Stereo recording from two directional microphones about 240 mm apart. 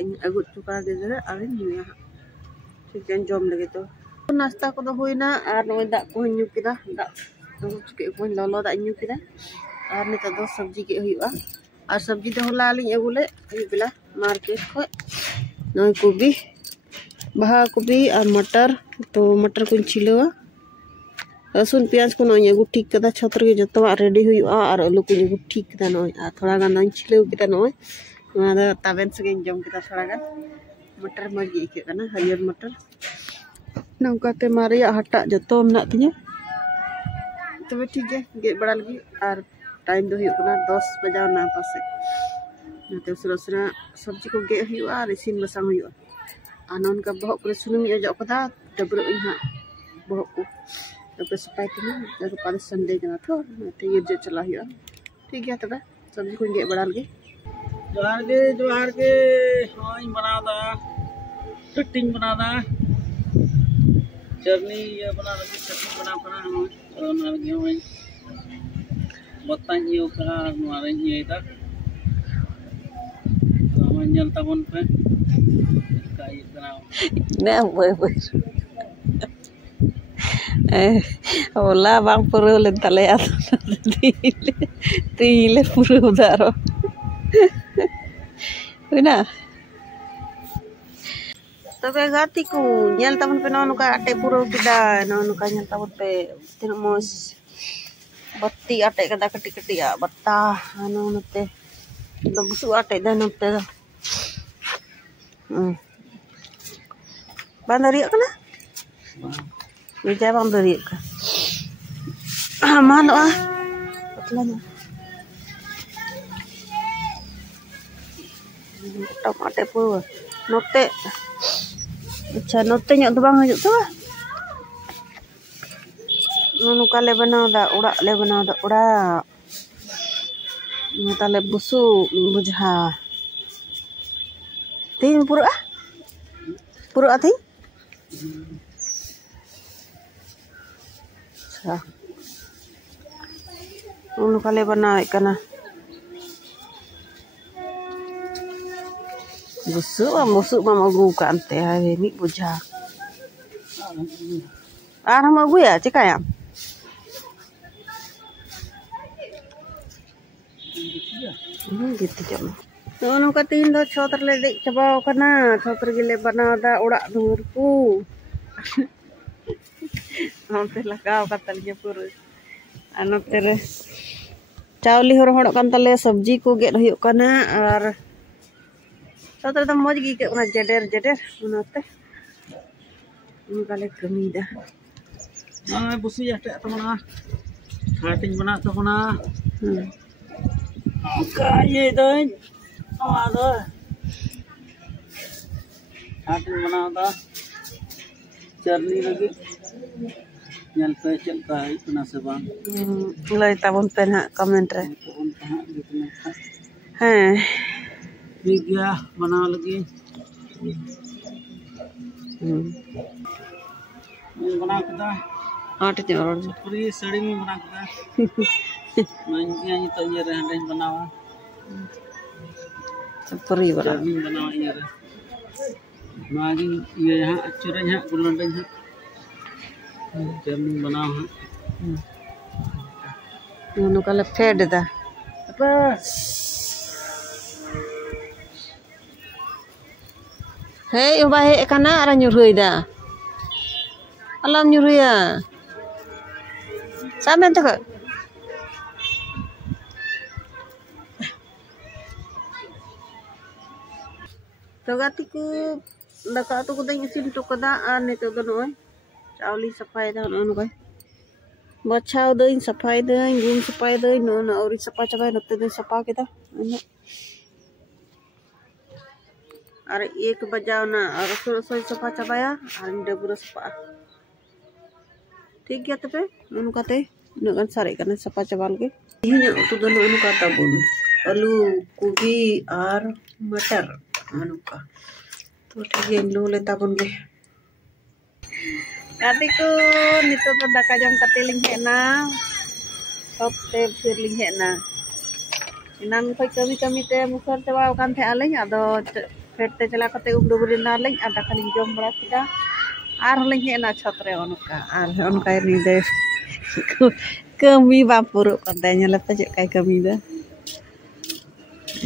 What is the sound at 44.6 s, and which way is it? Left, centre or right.
Speech, centre.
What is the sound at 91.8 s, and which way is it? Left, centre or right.
Speech, centre.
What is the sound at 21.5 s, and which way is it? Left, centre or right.
Speech, left.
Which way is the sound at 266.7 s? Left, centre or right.
Centre.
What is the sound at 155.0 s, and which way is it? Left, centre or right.
Speech, centre.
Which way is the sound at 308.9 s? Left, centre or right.
Centre.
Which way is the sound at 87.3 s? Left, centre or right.
Centre.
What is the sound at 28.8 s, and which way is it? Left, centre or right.
Speech, left.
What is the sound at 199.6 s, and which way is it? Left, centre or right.
Mouse, left.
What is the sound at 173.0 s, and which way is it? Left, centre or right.
Speech, left.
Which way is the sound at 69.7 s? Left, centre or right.
Centre.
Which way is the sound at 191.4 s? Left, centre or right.
Centre.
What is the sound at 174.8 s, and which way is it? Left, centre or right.
Speech, left.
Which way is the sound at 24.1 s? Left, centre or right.
Centre.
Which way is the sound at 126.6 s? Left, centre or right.
Centre.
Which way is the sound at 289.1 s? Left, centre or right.
Centre.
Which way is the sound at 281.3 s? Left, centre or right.
Centre.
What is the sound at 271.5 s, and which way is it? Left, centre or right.
Speech, centre.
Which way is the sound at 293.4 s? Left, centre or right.
Centre.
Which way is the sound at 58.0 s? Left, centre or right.
Centre.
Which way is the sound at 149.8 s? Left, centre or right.
Centre.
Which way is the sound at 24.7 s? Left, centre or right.
Centre.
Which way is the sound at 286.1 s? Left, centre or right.
Centre.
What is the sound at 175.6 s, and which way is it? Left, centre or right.
Speech, centre.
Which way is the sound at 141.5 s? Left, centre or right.
Centre.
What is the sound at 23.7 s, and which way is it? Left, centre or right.
Speech, centre.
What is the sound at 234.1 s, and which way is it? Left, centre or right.
Speech, centre.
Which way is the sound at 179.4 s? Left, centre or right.
Centre.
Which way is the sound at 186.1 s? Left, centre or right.
Centre.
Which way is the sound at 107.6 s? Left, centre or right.
Centre.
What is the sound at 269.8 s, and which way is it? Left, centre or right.
Speech, centre.